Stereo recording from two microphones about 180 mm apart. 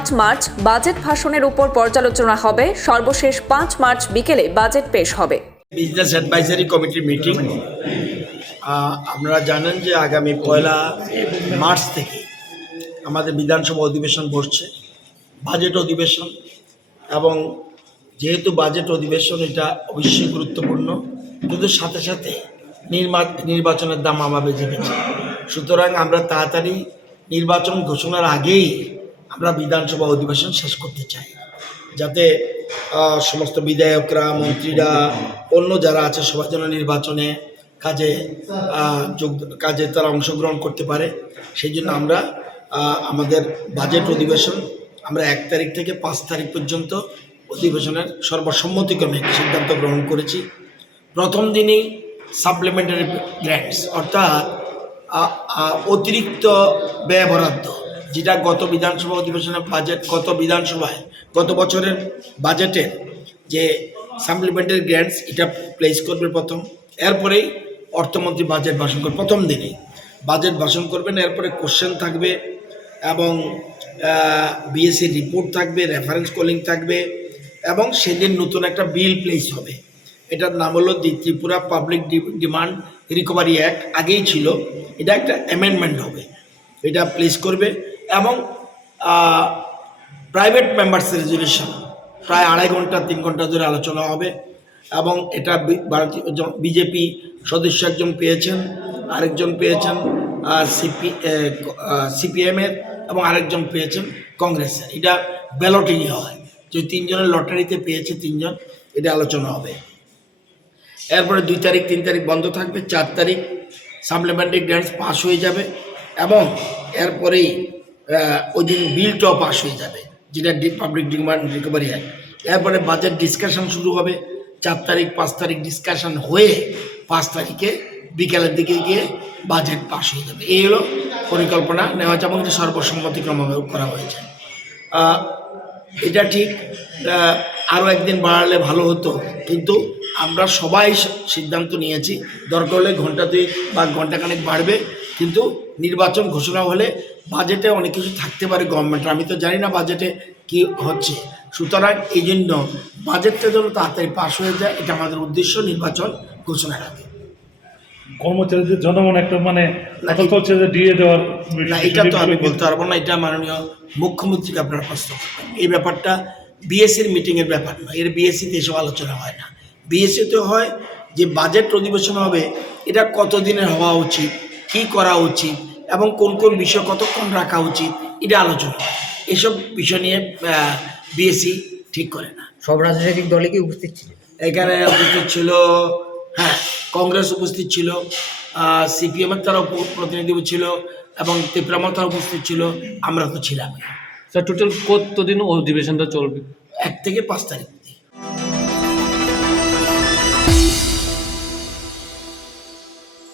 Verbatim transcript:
March budget ভাষণের উপর পর্যালোচনা হবে। সর্বশেষ পাঁচ মার্চ বিকেলে বাজেট পেশ হবে। বিজনেস অ্যাডভাইজারি কমিটির মিটিং, আপনারা জানেন যে আগামী পয়লা মার্চ থেকে আমাদের বিধানসভা অধিবেশন বসছে, বাজেট অধিবেশন। এবং যেহেতু বাজেট অধিবেশন এটা অবশ্যই গুরুত্বপূর্ণ, কিন্তু সাথে সাথে নির্বাচনের দাম আমা বেজে গেছে। সুতরাং আমরা তাড়াতাড়ি নির্বাচন ঘোষণার আগেই আমরা বিধানসভা অধিবেশন শেষ করতে চাই, যাতে সমস্ত বিধায়করা, মন্ত্রীরা, অন্য যারা আছে সবার জন্য নির্বাচনে কাজে যোগ কাজে তারা অংশগ্রহণ করতে পারে। সেই জন্য আমরা আমাদের বাজেট অধিবেশন আমরা এক তারিখ থেকে পাঁচ তারিখ পর্যন্ত অধিবেশনের সর্বসম্মতিক্রমে সিদ্ধান্ত গ্রহণ করেছি। প্রথম দিনই সাপ্লিমেন্টারি গ্র্যান্টস অর্থাৎ অতিরিক্ত ব্যয় বরাদ্দ, যেটা গত বিধানসভা অধিবেশনের বাজেট গত বিধানসভায় গত বছরের বাজেটের যে সাপ্লিমেন্টারি গ্র্যান্টস এটা প্লেস করবে প্রথম। এরপরেই অর্থমন্ত্রী বাজেট ভাষণ করবে, প্রথম দিনেই বাজেট ভাষণ করবেন। এরপরে কোশ্চেন থাকবে এবং বিএসসি রিপোর্ট থাকবে, রেফারেন্স কলিং থাকবে এবং সেদিন নতুন একটা বিল প্লেস হবে। এটার নাম হলো দি Tripura public demand recovery act, আগেই ছিল, এটা একটা অ্যামেন্ডমেন্ট হবে, এটা প্লেস করবে। এবং প্রাইভেট মেম্বার্স রেজুলেশন প্রায় আড়াই ঘন্টা তিন ঘন্টা ধরে আলোচনা হবে। এবং এটা ভারতীয় বিজেপি সদস্য একজন পেয়েছেন, আরেকজন পেয়েছেন সিপি সিপিএমের এবং আরেকজন পেয়েছেন কংগ্রেসের। এটা ব্যালটিং হয়, যে তিনজনের লটারিতে পেয়েছে তিনজন, এটা আলোচনা হবে। এরপরে দুই তারিখ তিন তারিখ বন্ধ থাকবে, চার তারিখ সাপ্লিমেন্টারি গ্র্যান্টস পাস হয়ে যাবে এবং এরপরেই ওই দিন বিলটাও পাস হয়ে যাবে, যেটা পাবলিক ডিমান্ড রিকভারি অ্যাক্ট। এরপরে বাজেট ডিসকাশন শুরু হবে, চার তারিখ পাঁচ তারিখ ডিসকাশন হয়ে পাঁচ তারিখে বিকেলের দিকে গিয়ে বাজেট পাস হয়ে যাবে। এই হলো পরিকল্পনা নেওয়া যাবে, এটা সর্বসম্মতিক্রমে করা হয়েছে। এটা ঠিক আরও একদিন বাড়ালে ভালো হতো, কিন্তু আমরা সবাই সিদ্ধান্ত নিয়েছি দরকার হলে ঘন্টা দুই বা ঘন্টাখানেক বাড়বে, কিন্তু নির্বাচন ঘোষণা হলে বাজেটে অনেক কিছু থাকতে পারে গভর্নমেন্টের, আমি তো জানি না বাজেটে কি হচ্ছে। সুতরাং এই জন্য বাজেটটা যেন তাড়াতাড়ি পাস হয়ে যায়, এটা আমাদের উদ্দেশ্য নির্বাচন ঘোষণার আগে। কর্মচারীদের জনমন একটা মানে চলছে যে দিয়ে দেওয়ার না, এটা তো আমি বলতে পারবো না, এটা মাননীয় মুখ্যমন্ত্রীকে আপনারা প্রশ্ন করবেন। এই ব্যাপারটা বিএসসির মিটিংয়ের ব্যাপার নয়, এর বিএসসিতে এসব আলোচনা হয় না। বিএসসিতে হয় যে বাজেট অধিবেশন হবে, এটা কতদিনের হওয়া উচিত, কী করা উচিত এবং কোন কোন বিষয় কতক্ষণ রাখা উচিত, এটা আলোচনা হয়। এসব বিষয় নিয়ে বিএসসি ঠিক করে না। সব রাজনৈতিক দলে কি উপস্থিত ছিল? এখানে উপস্থিত ছিল, হ্যাঁ, কংগ্রেস উপস্থিত ছিল, সিপিএমের তারা প্রতিনিধি ছিল এবং ত্রিপুরামার তারা উপস্থিত ছিল, আমরা তো ছিলাম। স্যার, টোটাল কতদিন অধিবেশনটা চলবে? এক থেকে পাঁচ তারিখ।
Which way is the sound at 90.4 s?
5° right (ahead or behind).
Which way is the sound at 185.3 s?
5° right (ahead or behind).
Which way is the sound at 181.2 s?
Centre (ahead or behind).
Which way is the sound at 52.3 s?
5° right (ahead or behind).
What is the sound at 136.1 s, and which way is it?
A man's voice, 5° right (ahead or behind).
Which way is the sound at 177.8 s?
5° right (ahead or behind).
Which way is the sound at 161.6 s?
5° right (ahead or behind).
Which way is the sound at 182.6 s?
60° left (ahead or behind).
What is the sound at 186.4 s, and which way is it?
Speech, centre (ahead or behind).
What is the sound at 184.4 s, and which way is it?
Speech, 5° right (ahead or behind).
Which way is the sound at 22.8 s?
5° right (ahead or behind).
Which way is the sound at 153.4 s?
10° right (ahead or behind).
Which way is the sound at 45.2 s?
5° right (ahead or behind).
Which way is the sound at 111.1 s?
5° right (ahead or behind).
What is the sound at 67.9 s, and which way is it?
A man's voice, 5° right (ahead or behind).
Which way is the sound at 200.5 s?
Centre (ahead or behind).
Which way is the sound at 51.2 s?
5° right (ahead or behind).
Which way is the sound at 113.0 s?
10° right (ahead or behind).